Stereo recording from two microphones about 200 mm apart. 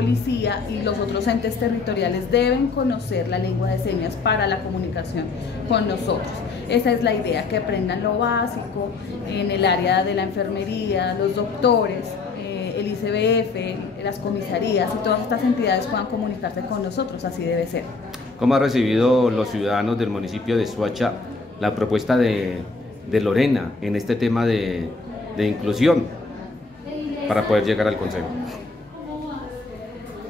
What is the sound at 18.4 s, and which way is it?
Speech, centre (ahead or behind).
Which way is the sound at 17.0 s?
60° left (ahead or behind).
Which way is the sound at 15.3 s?
60° left (ahead or behind).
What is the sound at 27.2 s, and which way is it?
Speech, centre (ahead or behind).